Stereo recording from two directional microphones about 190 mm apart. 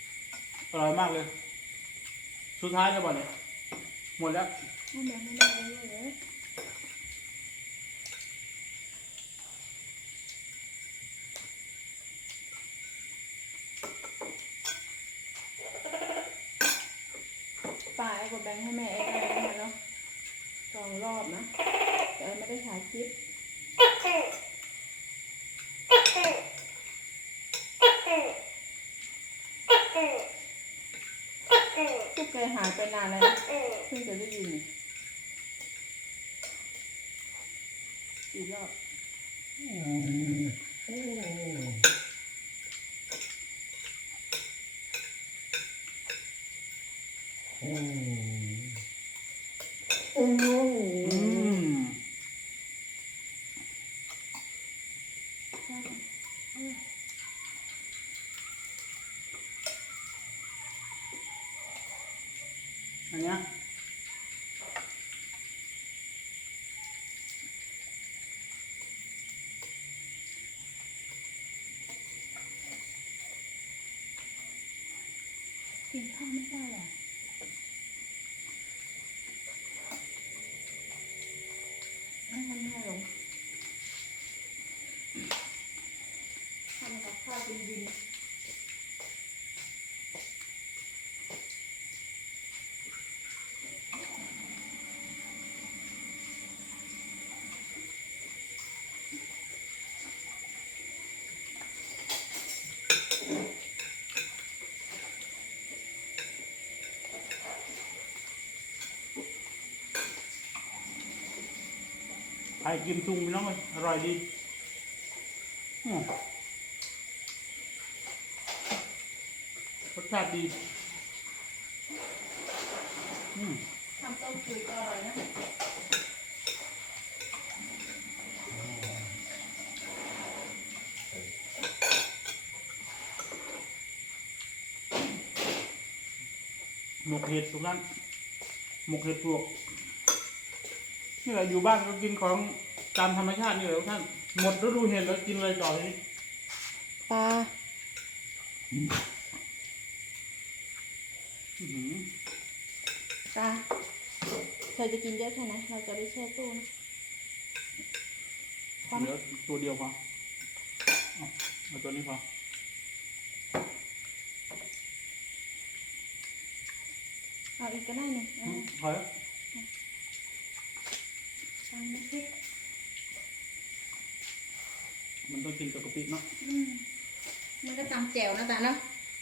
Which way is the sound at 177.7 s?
50° right (ahead or behind).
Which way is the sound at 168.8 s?
Centre (ahead or behind).